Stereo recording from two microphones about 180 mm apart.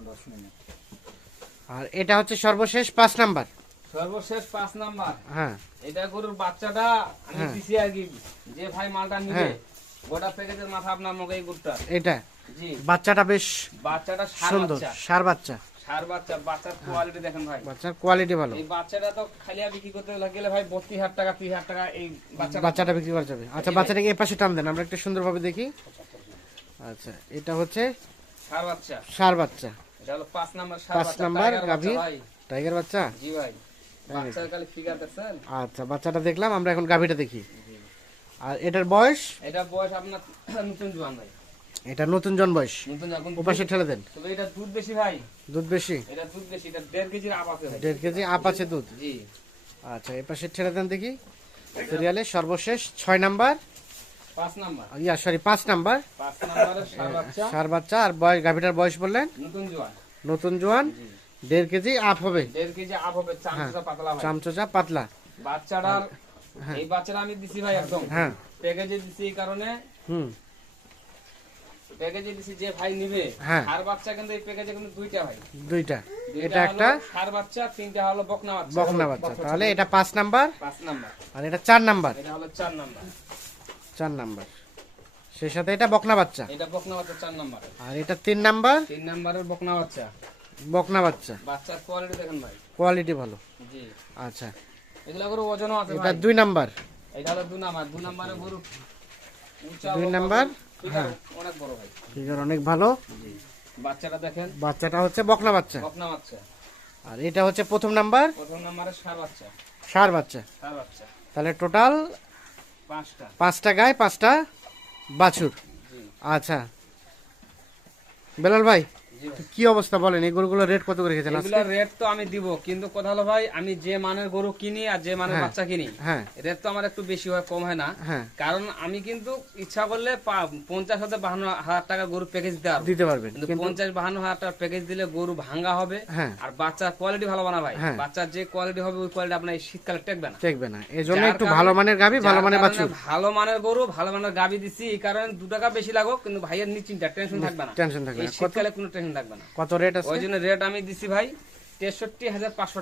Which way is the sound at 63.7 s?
10° right (ahead or behind).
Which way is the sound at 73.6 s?
30° right (ahead or behind).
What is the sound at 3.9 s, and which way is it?
Speech, 15° right (ahead or behind).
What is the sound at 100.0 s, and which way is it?
Speech, 5° right (ahead or behind).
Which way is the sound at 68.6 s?
10° right (ahead or behind).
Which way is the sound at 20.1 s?
40° left (ahead or behind).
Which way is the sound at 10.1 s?
20° left (ahead or behind).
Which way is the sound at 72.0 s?
15° right (ahead or behind).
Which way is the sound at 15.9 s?
10° left (ahead or behind).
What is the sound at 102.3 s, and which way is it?
Speech, 10° left (ahead or behind).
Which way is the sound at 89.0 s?
55° left (ahead or behind).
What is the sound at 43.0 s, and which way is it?
Speech, 25° left (ahead or behind).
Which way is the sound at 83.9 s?
Centre (ahead or behind).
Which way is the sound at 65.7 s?
20° right (ahead or behind).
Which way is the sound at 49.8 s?
Centre (ahead or behind).